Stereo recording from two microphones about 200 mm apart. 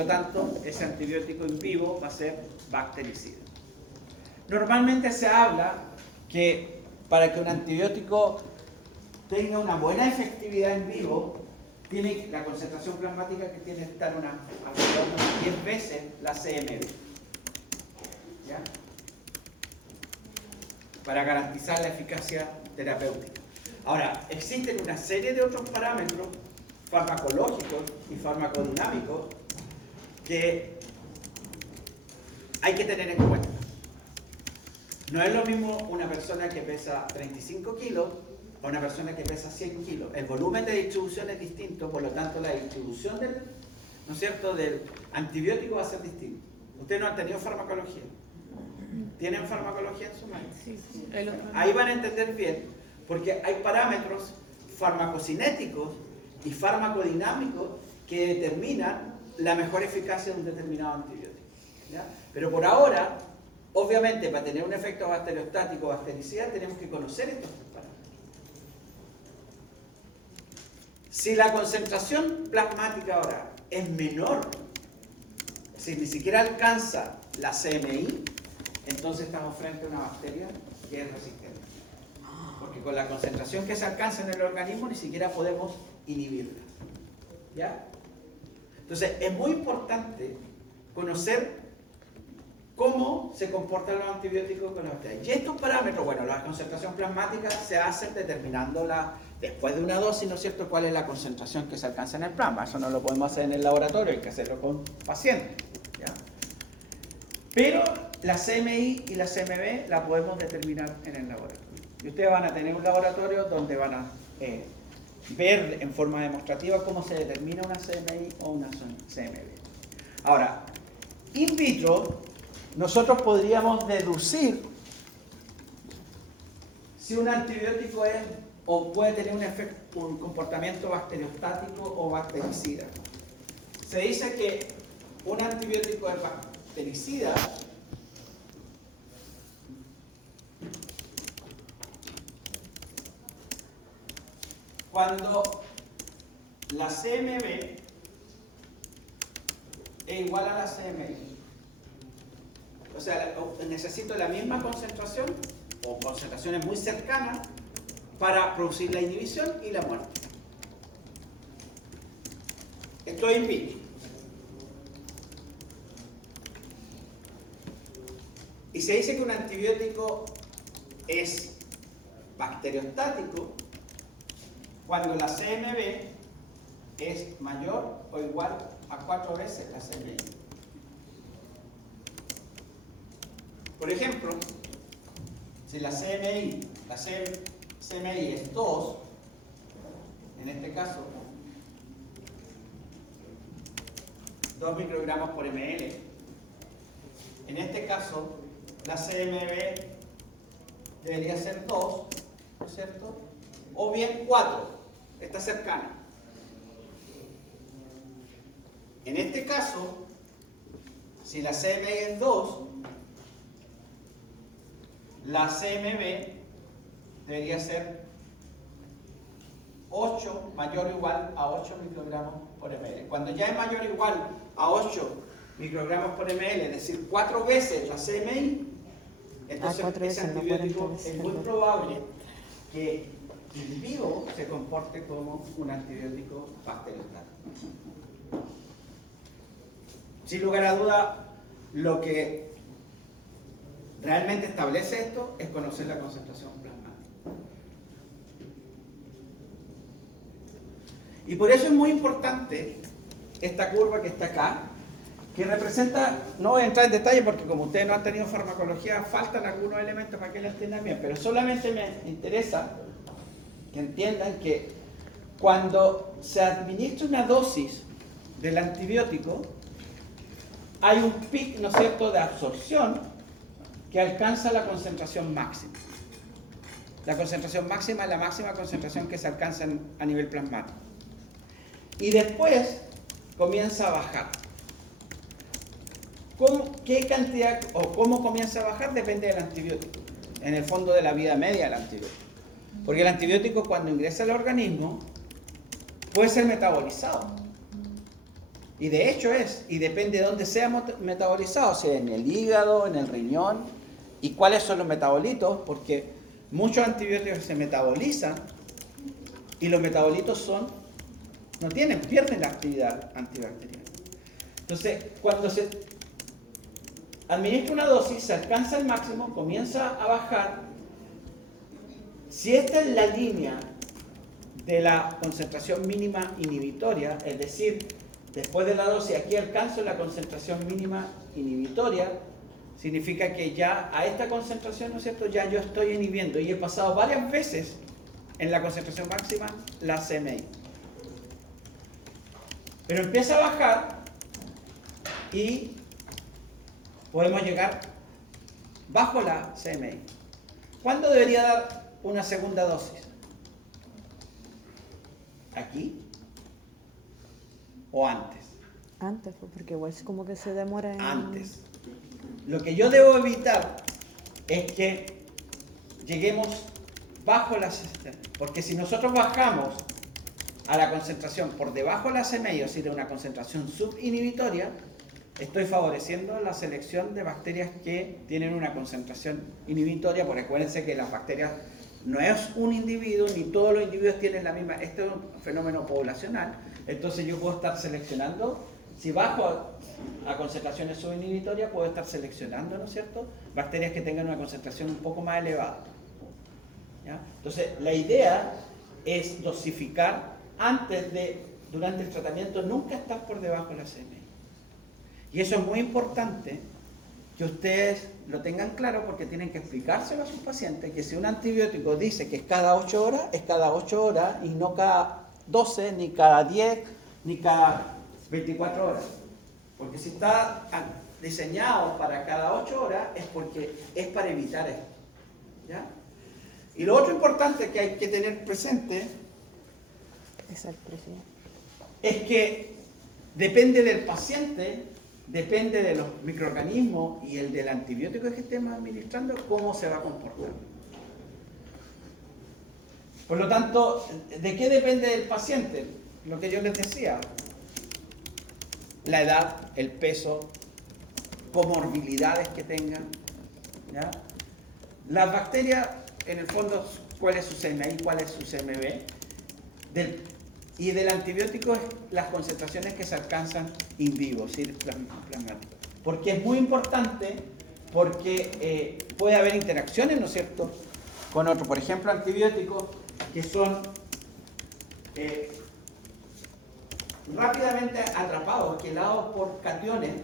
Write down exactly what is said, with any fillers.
Por lo tanto, ese antibiótico in vivo va a ser bactericida. Normalmente se habla que para que un antibiótico tenga una buena efectividad en vivo, tiene la concentración plasmática que tiene que estar una, alrededor de unas diez veces la C M D. ¿Ya? Para garantizar la eficacia terapéutica. Ahora, existen una serie de otros parámetros farmacológicos y farmacodinámicos que hay que tener en cuenta. No es lo mismo una persona que pesa treinta y cinco kilos o una persona que pesa cien kilos. El volumen de distribución es distinto, por lo tanto la distribución del, ¿no es cierto?, del antibiótico va a ser distinto. Ustedes no han tenido farmacología. ¿Tienen farmacología en su mano? Sí, sí. Ahí van a entender bien, porque hay parámetros farmacocinéticos y farmacodinámicos que determinan la mejor eficacia de un determinado antibiótico. ¿Ya? Pero por ahora, obviamente, para tener un efecto bacteriostático o bactericida, tenemos que conocer estos parámetros. Si la concentración plasmática ahora es menor, si ni siquiera alcanza la C M I, entonces estamos frente a una bacteria que es resistente. Porque con la concentración que se alcanza en el organismo ni siquiera podemos inhibirla. ¿Ya? Entonces es muy importante conocer cómo se comportan los antibióticos con las bacterias. Y estos parámetros, bueno, la concentración plasmática se hacen determinando la, después de una dosis, ¿no es cierto?, cuál es la concentración que se alcanza en el plasma. Eso no lo podemos hacer en el laboratorio, hay que hacerlo con pacientes. ¿Ya? Pero la C M I y la C M B la podemos determinar en el laboratorio. Y ustedes van a tener un laboratorio donde van a eh, ver en forma demostrativa cómo se determina una C M I o una C M B. Ahora, in vitro, nosotros podríamos deducir si un antibiótico es o puede tener un, efecto, un comportamiento bacteriostático o bactericida. Se dice que un antibiótico es bactericida cuando la C M B es igual a la C M I. O sea, necesito la misma concentración o concentraciones muy cercanas para producir la inhibición y la muerte. Esto es in vitro. Y se dice que un antibiótico es bacteriostático cuando la C M B es mayor o igual a cuatro veces la C M I. Por ejemplo, si la C M I, la C M I es dos, en este caso, dos microgramos por ml, en este caso, la C M B debería ser dos, ¿no es cierto? O bien cuatro, está cercana. En este caso, si la C M I es dos, la C M B debería ser ocho mayor o igual a ocho microgramos por ml. Cuando ya es mayor o igual a ocho microgramos por ml, es decir, cuatro veces la C M I, entonces ah, ese antibiótico es muy probable que in vivo se comporte como un antibiótico bacteriostático. Sin lugar a duda, lo que realmente establece esto es conocer la concentración plasmática. Y por eso es muy importante esta curva que está acá, que representa, no voy a entrar en detalle porque como ustedes no han tenido farmacología, faltan algunos elementos para que la entiendan bien, pero solamente me interesa que entiendan que cuando se administra una dosis del antibiótico, hay un pic, ¿no es cierto?, de absorción que alcanza la concentración máxima. La concentración máxima es la máxima concentración que se alcanza a nivel plasmático. Y después comienza a bajar. ¿Cómo, qué cantidad o cómo comienza a bajar? Depende del antibiótico. En el fondo de la vida media del antibiótico. Porque el antibiótico cuando ingresa al organismo puede ser metabolizado. Y de hecho es, y depende de dónde sea metabolizado, sea en el hígado, en el riñón, y cuáles son los metabolitos, porque muchos antibióticos se metabolizan y los metabolitos son, no tienen, pierden la actividad antibacteriana. Entonces, cuando se administra una dosis, se alcanza el máximo, comienza a bajar. Si esta es la línea de la concentración mínima inhibitoria, es decir, después de la dosis aquí alcanzo la concentración mínima inhibitoria, significa que ya a esta concentración, ¿no es cierto?, ya yo estoy inhibiendo y he pasado varias veces en la concentración máxima la C M I. Pero empieza a bajar y podemos llegar bajo la C M I. ¿Cuándo debería dar una segunda dosis? ¿Aquí? ¿O antes? Antes, porque igual es como que se demora en... Antes. Lo que yo debo evitar es que lleguemos bajo la... Porque si nosotros bajamos a la concentración por debajo de la C M I, o sea, de una concentración subinhibitoria, estoy favoreciendo la selección de bacterias que tienen una concentración inhibitoria, porque acuérdense que las bacterias no es un individuo, ni todos los individuos tienen la misma, este es un fenómeno poblacional, entonces yo puedo estar seleccionando, si bajo a concentraciones subinhibitorias, puedo estar seleccionando, ¿no es cierto?, bacterias que tengan una concentración un poco más elevada. ¿Ya? Entonces, la idea es dosificar antes de, durante el tratamiento, nunca estar por debajo de la C M I. Y eso es muy importante que ustedes lo tengan claro porque tienen que explicárselo a sus pacientes que si un antibiótico dice que es cada ocho horas, es cada ocho horas y no cada doce, ni cada diez, ni cada veinticuatro horas. Porque si está diseñado para cada ocho horas es porque es para evitar esto. ¿Ya? Y lo otro importante que hay que tener presente es que depende del paciente, depende de los microorganismos y el del antibiótico que estemos administrando, cómo se va a comportar. Por lo tanto, ¿de qué depende del paciente? Lo que yo les decía, la edad, el peso, comorbilidades que tengan. ¿Ya? Las bacterias, en el fondo, cuál es su C M I, cuál es su C M B, del, y del antibiótico es las concentraciones que se alcanzan in vivo, ¿sí? Plasmático. Porque es muy importante, porque eh, puede haber interacciones, ¿no es cierto?, con otros. Por ejemplo, antibióticos que son eh, rápidamente atrapados, quelados por cationes,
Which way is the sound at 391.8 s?
35° right (ahead or behind).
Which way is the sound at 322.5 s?
40° right (ahead or behind).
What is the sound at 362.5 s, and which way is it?
Speech, 45° right (ahead or behind).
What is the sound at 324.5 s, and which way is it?
Speech, 35° right (ahead or behind).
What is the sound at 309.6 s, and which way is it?
Speech, 50° right (ahead or behind).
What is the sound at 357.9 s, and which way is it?
A man's voice, 45° right (ahead or behind).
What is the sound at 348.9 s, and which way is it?
Speech, 45° right (ahead or behind).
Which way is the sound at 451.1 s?
40° right (ahead or behind).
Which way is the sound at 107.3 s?
45° right (ahead or behind).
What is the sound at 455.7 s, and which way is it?
A man's voice, 50° right (ahead or behind).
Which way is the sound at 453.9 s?
55° right (ahead or behind).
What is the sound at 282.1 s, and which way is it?
Speech, 40° right (ahead or behind).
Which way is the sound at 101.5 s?
20° left (ahead or behind).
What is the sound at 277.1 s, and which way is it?
Speech, 45° right (ahead or behind).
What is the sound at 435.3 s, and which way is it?
A man's voice, 50° right (ahead or behind).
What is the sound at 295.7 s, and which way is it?
Speech, 40° right (ahead or behind).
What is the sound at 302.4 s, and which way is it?
Speech, 5° right (ahead or behind).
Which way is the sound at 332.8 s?
40° right (ahead or behind).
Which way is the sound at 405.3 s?
40° right (ahead or behind).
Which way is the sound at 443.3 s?
50° right (ahead or behind).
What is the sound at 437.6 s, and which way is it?
A man's voice, 50° right (ahead or behind).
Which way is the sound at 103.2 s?
25° right (ahead or behind).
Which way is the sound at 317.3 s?
35° right (ahead or behind).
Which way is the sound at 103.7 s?
50° right (ahead or behind).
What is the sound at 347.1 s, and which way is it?
Speech, 50° right (ahead or behind).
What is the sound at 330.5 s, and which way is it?
Speech, 40° right (ahead or behind).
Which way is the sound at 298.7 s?
50° right (ahead or behind).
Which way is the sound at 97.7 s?
55° left (ahead or behind).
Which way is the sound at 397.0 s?
35° right (ahead or behind).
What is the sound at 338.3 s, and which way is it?
Speech, 40° right (ahead or behind).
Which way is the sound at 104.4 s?
45° right (ahead or behind).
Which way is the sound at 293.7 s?
45° right (ahead or behind).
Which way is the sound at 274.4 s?
40° right (ahead or behind).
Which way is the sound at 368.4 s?
45° right (ahead or behind).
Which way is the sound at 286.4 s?
35° right (ahead or behind).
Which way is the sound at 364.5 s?
40° right (ahead or behind).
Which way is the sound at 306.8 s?
45° right (ahead or behind).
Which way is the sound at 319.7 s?
35° right (ahead or behind).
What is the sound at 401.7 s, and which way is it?
Speech, 40° right (ahead or behind).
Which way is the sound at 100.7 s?
40° left (ahead or behind).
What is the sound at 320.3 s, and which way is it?
Speech, 35° right (ahead or behind).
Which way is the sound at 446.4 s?
45° right (ahead or behind).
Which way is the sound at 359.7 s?
20° right (ahead or behind).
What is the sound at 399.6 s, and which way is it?
Speech, 40° right (ahead or behind).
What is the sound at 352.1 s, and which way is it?
Speech, 45° right (ahead or behind).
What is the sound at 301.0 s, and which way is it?
Speech, 25° right (ahead or behind).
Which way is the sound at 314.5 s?
40° right (ahead or behind).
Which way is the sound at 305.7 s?
25° right (ahead or behind).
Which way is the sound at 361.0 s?
40° right (ahead or behind).